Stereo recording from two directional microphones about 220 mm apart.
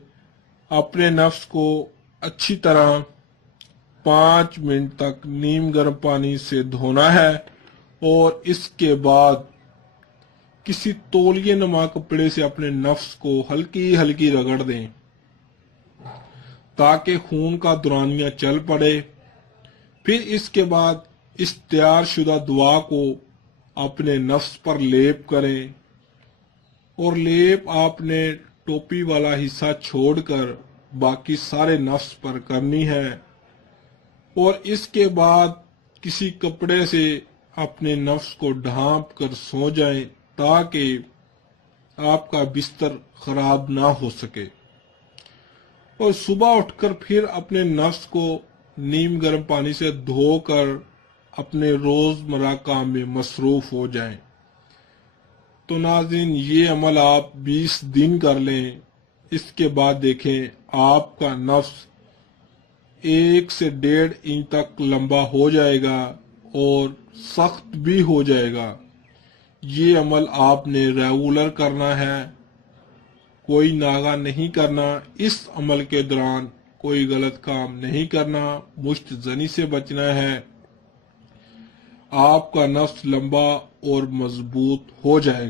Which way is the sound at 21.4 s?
45° left (ahead or behind).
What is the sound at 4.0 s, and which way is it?
Speech, 45° left (ahead or behind).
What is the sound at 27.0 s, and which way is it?
A man's voice, 45° left (ahead or behind).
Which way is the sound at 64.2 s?
45° left (ahead or behind).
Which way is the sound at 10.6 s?
45° left (ahead or behind).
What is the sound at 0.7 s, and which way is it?
Mantra, 45° left (ahead or behind).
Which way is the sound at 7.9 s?
40° left (ahead or behind).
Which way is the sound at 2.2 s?
40° left (ahead or behind).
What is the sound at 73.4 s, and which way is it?
Speech, 45° left (ahead or behind).